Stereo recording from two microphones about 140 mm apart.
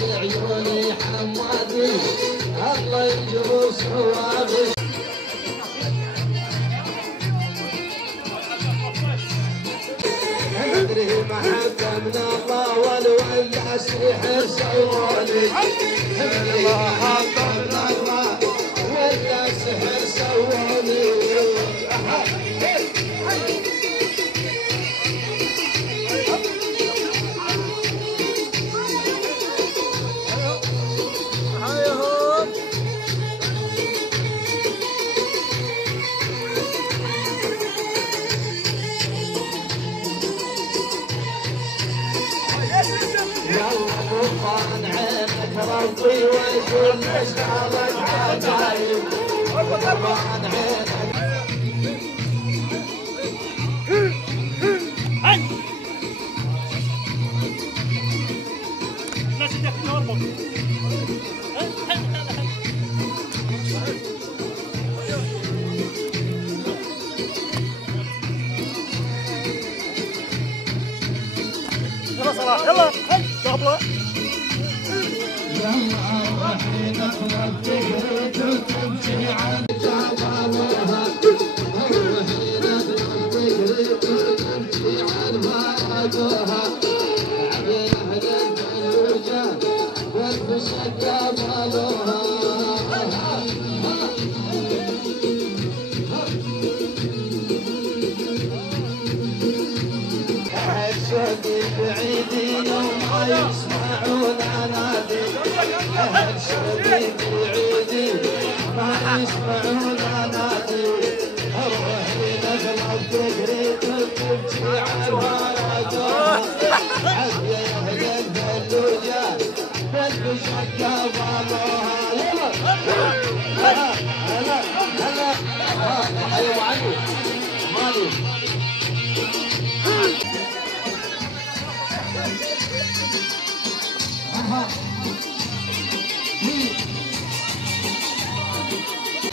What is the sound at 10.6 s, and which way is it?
Music, 15° right (ahead or behind).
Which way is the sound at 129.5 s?
35° left (ahead or behind).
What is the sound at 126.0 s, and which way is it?
Music, 15° left (ahead or behind).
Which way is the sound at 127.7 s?
35° left (ahead or behind).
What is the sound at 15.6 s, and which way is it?
Music, 30° right (ahead or behind).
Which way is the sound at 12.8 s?
25° right (ahead or behind).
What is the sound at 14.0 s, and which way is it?
Speech, 25° right (ahead or behind).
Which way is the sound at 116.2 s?
10° left (ahead or behind).